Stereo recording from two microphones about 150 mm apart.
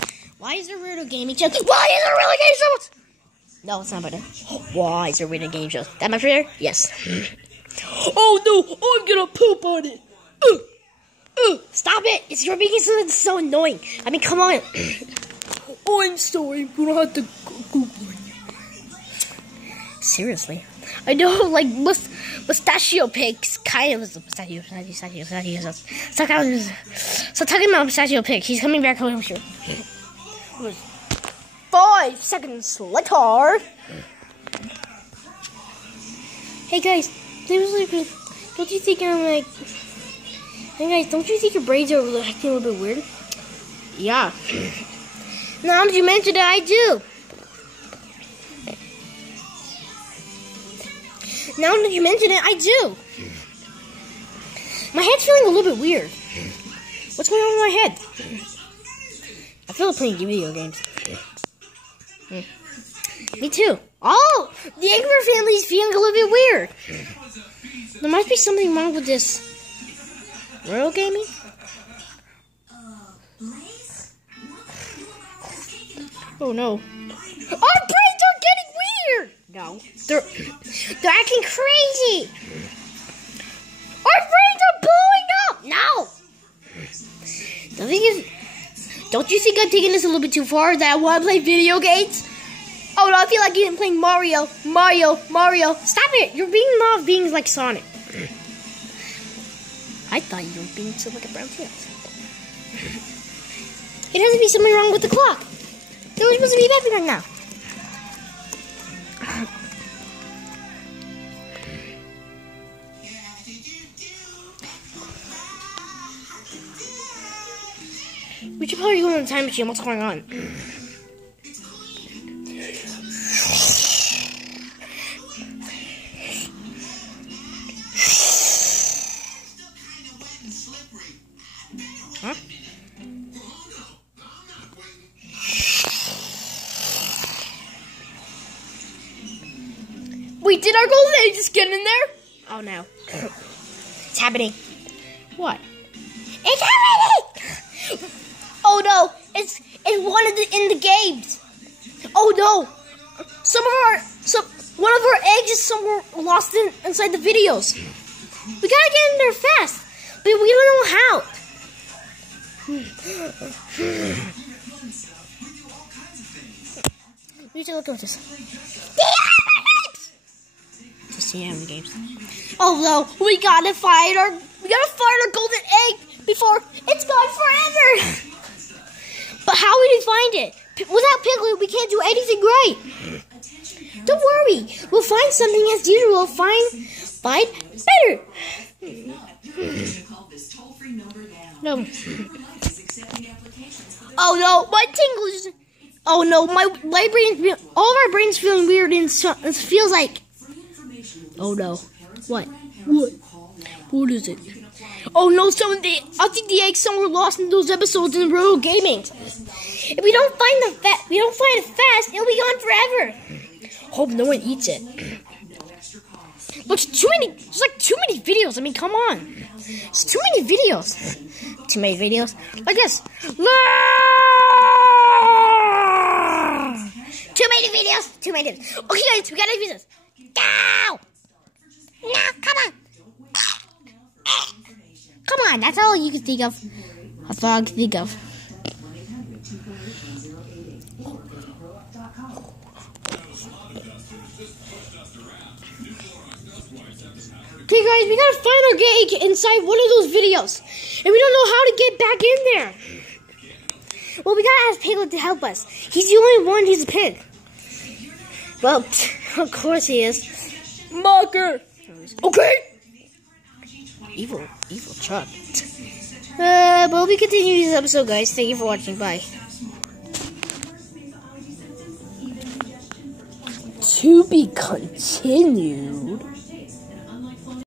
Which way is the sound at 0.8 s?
10° right (ahead or behind).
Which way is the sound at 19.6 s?
10° left (ahead or behind).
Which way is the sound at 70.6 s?
Centre (ahead or behind).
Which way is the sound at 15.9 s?
15° left (ahead or behind).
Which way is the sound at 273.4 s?
30° left (ahead or behind).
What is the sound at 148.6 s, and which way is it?
A woman's voice, 5° right (ahead or behind).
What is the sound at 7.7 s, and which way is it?
Speech, 15° right (ahead or behind).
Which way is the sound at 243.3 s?
35° right (ahead or behind).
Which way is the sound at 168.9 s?
5° left (ahead or behind).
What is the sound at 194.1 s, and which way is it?
A woman's voice, 5° left (ahead or behind).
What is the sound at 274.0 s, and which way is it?
A woman's voice, 5° left (ahead or behind).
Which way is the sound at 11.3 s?
Centre (ahead or behind).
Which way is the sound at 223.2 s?
15° left (ahead or behind).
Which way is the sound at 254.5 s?
20° left (ahead or behind).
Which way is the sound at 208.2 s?
5° left (ahead or behind).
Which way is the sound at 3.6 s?
20° right (ahead or behind).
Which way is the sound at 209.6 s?
15° left (ahead or behind).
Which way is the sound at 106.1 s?
60° left (ahead or behind).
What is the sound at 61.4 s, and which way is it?
Music, 25° right (ahead or behind).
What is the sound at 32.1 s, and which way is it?
A woman's voice, 10° left (ahead or behind).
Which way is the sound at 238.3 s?
45° left (ahead or behind).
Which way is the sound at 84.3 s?
10° left (ahead or behind).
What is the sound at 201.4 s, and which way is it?
A child's voice, 10° right (ahead or behind).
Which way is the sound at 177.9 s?
10° left (ahead or behind).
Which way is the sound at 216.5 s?
Centre (ahead or behind).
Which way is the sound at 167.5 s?
25° left (ahead or behind).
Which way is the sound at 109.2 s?
10° left (ahead or behind).